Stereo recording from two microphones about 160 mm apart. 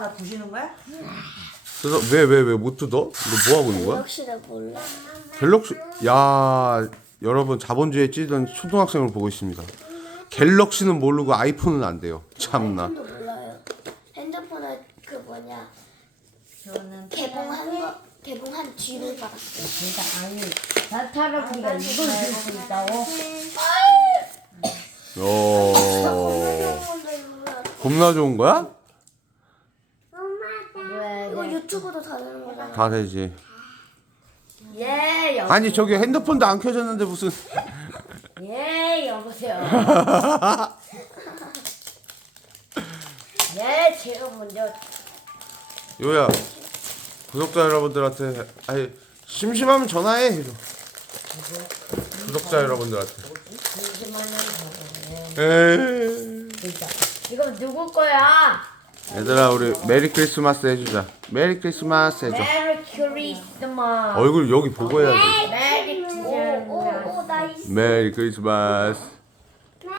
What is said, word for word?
다 두시는 거야? 뜯어. 왜 왜 왜 못 뜯어? 너 뭐 하고 있는 거야? 갤럭시를 몰라. 갤럭시. 야, 여러분 자본주의에 찌든 초등학생을 보고 있습니다. 갤럭시는 모르고 아이폰은 안 돼요. 참나. 아이폰도 몰라요. 핸드폰을 그 뭐냐 저는 개봉한 거 개봉한 뒤를 받았어요. 진짜 아니 나타나기가 이걸 줄 수 있다고? 오. 겁나 좋은 거야? 이거 유튜브도 다 되는 거잖아. 다 되지. 예, 여보세요. 아니 저기 핸드폰도 안 켜졌는데 무슨. 예, 여보세요. 예, 제가 먼저. 요야, 구독자 여러분들한테 아니 심심하면 전화해. 해줘. 구독자 여러분들한테. 심심하면 전화해. 진짜. 이거 누구 거야? 얘들아 우리 메리 크리스마스 해주자. 메리 크리스마스 해줘. 메리 크리스마스. 얼굴 여기 보고 해야지. 메리 크리스마스. 메리 크리스마스.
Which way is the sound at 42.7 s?
Centre (ahead or behind).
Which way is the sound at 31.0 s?
10° left (ahead or behind).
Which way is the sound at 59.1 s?
5° right (ahead or behind).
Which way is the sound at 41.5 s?
15° right (ahead or behind).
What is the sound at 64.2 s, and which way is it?
Speech, centre (ahead or behind).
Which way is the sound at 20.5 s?
70° right (ahead or behind).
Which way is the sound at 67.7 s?
10° right (ahead or behind).